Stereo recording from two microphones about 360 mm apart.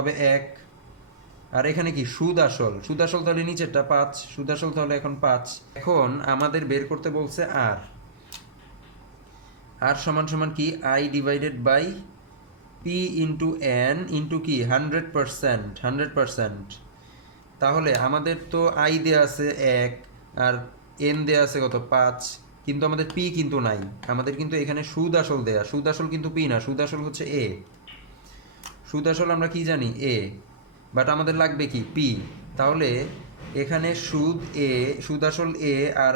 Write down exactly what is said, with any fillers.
হবে এক, আর এখানে কি সুদ আসল, সুদ আসল তাহলে নিচেরটা পাঁচ, সুদ আসল তাহলে এখন পাঁচ। এখন আমাদের বের করতে বলছে আর, আর সমান সমান কি I divided by P into N into কি হান্ড্রেড পারসেন্ট, হান্ড্রেড পারসেন্ট। তাহলে আমাদের তো আই দেওয়া আছে এক আর এন দেওয়া আছে কত পাঁচ, কিন্তু আমাদের পি কিন্তু নাই, আমাদের কিন্তু এখানে সুদ আসল দেয়া, সুদ আসল কিন্তু পি না, সুদ আসল হচ্ছে এ, সুদ আসল আমরা কি জানি এ, বাট আমাদের লাগবে কি পি। তাহলে এখানে সুদ এ, সুদ আসল এ আর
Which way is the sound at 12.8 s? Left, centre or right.
Right.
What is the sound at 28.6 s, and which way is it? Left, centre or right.
Speech, right.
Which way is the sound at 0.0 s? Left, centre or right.
Right.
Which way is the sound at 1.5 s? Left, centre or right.
Right.